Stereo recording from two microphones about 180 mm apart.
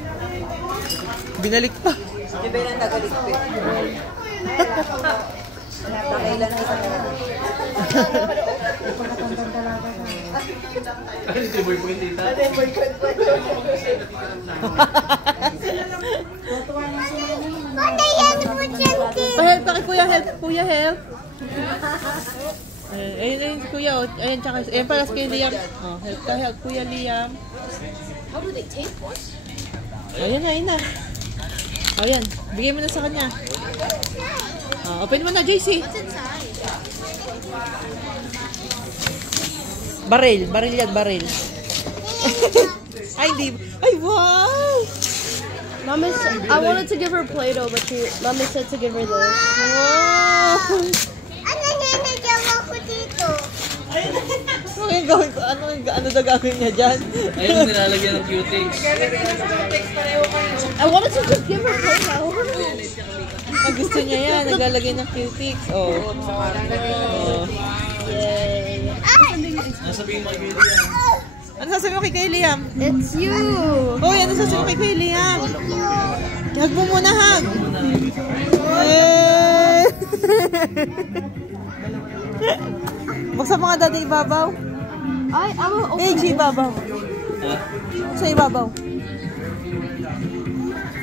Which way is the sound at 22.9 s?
35° right (ahead or behind).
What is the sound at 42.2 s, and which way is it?
A child's voice, 25° right (ahead or behind).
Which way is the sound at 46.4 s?
30° right (ahead or behind).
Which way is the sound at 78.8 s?
25° left (ahead or behind).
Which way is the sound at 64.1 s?
35° right (ahead or behind).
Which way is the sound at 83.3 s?
15° right (ahead or behind).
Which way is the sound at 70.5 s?
25° right (ahead or behind).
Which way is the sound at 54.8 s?
35° right (ahead or behind).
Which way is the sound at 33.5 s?
30° left (ahead or behind).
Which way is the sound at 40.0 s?
50° right (ahead or behind).